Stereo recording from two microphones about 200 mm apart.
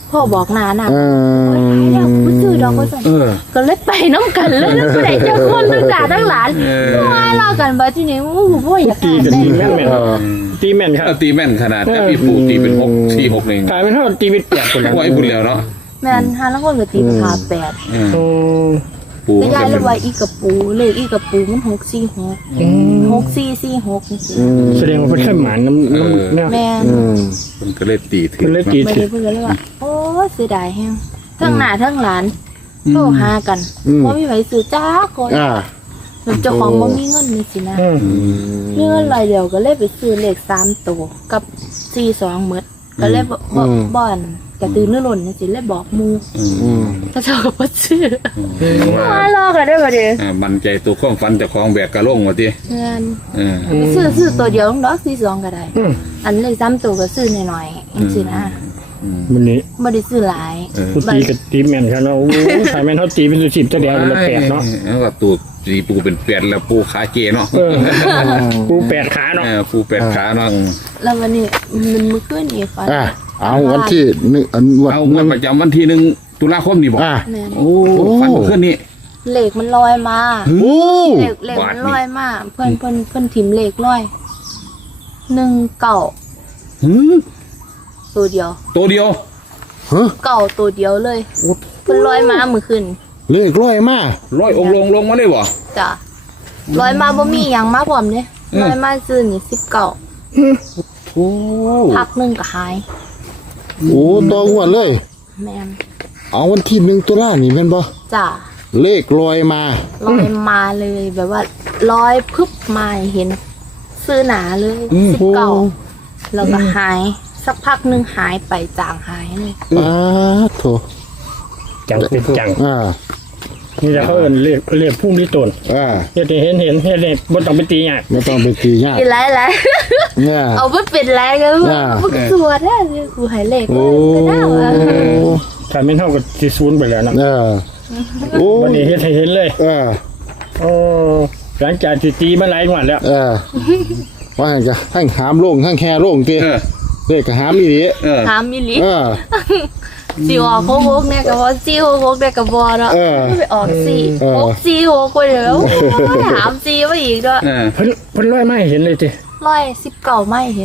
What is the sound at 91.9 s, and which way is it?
A woman's voice, centre (ahead or behind).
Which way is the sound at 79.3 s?
5° left (ahead or behind).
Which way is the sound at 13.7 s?
35° right (ahead or behind).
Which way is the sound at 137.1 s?
25° left (ahead or behind).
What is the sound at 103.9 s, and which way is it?
Speech, 25° left (ahead or behind).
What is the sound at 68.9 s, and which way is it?
Speech, 45° right (ahead or behind).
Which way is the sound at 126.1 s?
35° right (ahead or behind).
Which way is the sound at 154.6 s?
5° left (ahead or behind).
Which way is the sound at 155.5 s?
35° left (ahead or behind).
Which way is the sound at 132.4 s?
5° left (ahead or behind).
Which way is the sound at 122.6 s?
25° left (ahead or behind).